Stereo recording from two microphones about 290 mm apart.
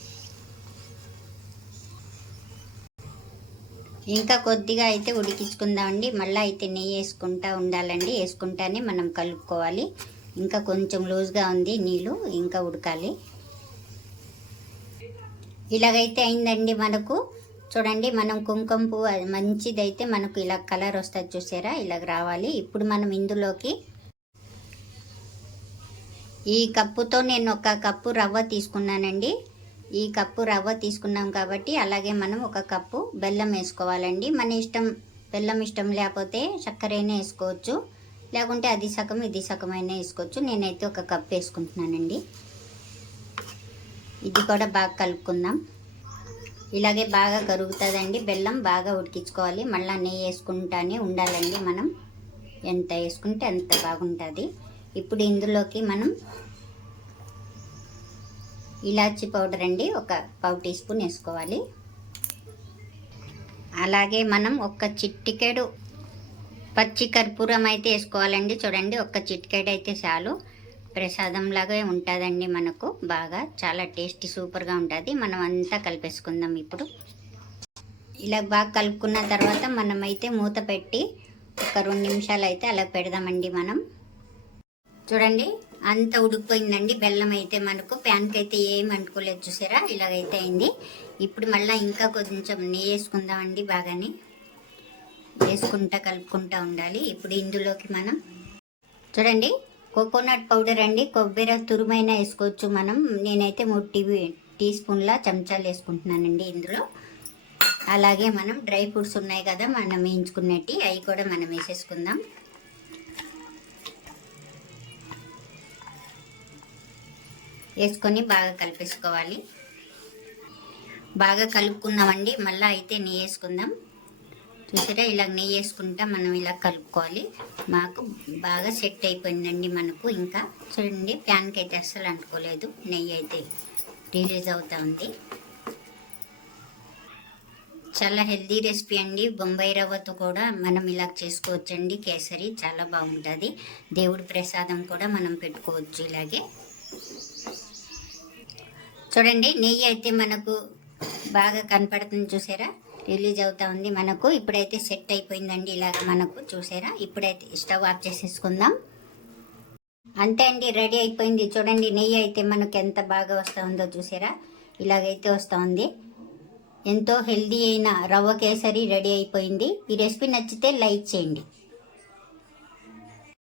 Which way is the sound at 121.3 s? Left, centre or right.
Left.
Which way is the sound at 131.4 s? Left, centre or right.
Left.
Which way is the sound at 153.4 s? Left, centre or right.
Left.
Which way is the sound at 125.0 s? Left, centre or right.
Left.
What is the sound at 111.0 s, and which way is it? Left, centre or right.
A woman's voice, left.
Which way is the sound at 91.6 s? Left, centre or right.
Left.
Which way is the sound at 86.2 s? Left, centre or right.
Left.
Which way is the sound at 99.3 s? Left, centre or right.
Left.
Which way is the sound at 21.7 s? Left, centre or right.
Centre.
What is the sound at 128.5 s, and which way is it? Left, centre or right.
A woman's voice, left.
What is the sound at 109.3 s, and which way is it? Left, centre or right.
A woman's voice, left.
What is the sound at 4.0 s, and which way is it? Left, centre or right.
Speech, centre.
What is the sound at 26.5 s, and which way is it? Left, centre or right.
Speech, centre.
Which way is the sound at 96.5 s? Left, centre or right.
Left.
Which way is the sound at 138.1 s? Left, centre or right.
Left.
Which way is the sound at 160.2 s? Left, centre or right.
Left.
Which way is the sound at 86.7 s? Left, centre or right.
Left.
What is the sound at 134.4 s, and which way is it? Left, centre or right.
Speech, left.